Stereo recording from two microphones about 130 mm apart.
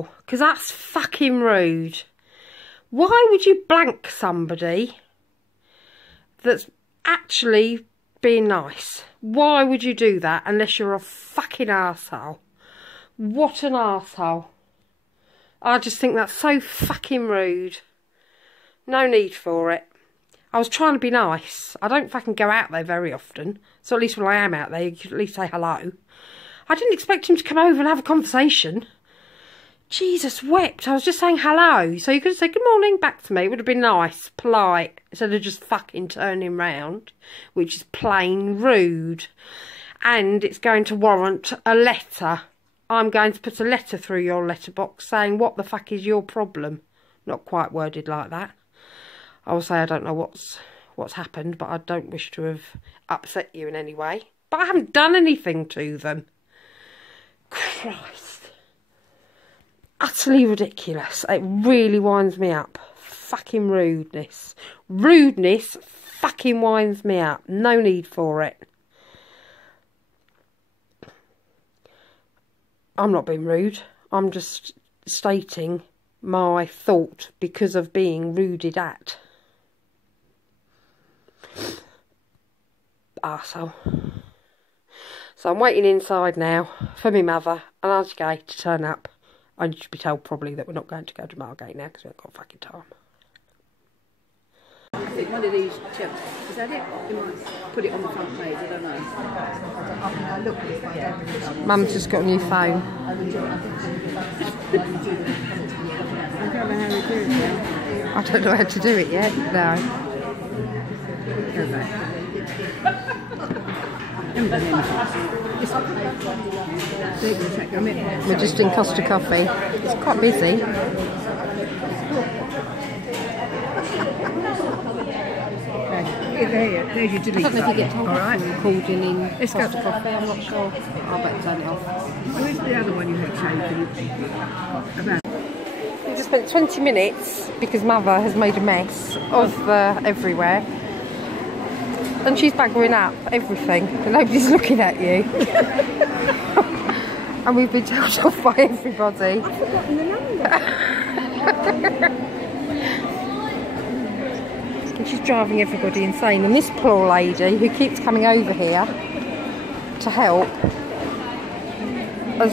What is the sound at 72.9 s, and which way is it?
Speech, 10° right (ahead or behind).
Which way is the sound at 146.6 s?
40° right (ahead or behind).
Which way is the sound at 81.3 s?
15° right (ahead or behind).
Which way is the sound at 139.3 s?
Centre (ahead or behind).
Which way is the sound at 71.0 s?
15° right (ahead or behind).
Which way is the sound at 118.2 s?
30° right (ahead or behind).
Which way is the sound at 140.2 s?
20° right (ahead or behind).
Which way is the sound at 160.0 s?
30° right (ahead or behind).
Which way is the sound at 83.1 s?
5° right (ahead or behind).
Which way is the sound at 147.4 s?
30° right (ahead or behind).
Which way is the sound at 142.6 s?
55° right (ahead or behind).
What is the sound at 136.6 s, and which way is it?
A woman's voice, 55° right (ahead or behind).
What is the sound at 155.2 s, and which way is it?
A woman's voice, 20° right (ahead or behind).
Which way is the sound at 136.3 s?
30° right (ahead or behind).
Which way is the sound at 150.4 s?
40° right (ahead or behind).